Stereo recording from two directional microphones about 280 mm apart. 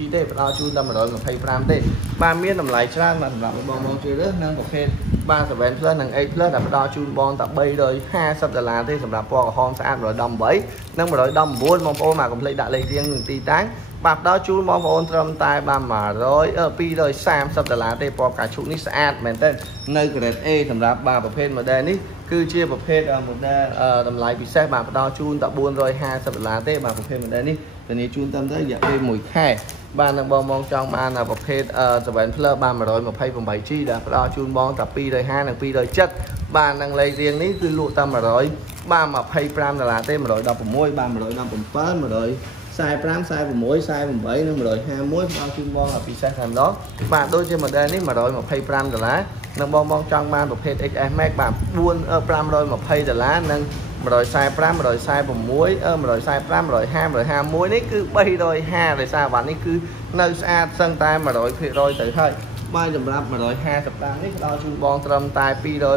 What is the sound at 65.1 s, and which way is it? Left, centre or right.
Speech, centre.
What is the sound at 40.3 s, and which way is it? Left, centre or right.
Speech, right.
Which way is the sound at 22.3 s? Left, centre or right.
Centre.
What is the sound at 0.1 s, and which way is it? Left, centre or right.
Speech, centre.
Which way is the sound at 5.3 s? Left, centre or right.
Centre.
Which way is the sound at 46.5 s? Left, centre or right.
Centre.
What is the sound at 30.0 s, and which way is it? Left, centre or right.
Speech, right.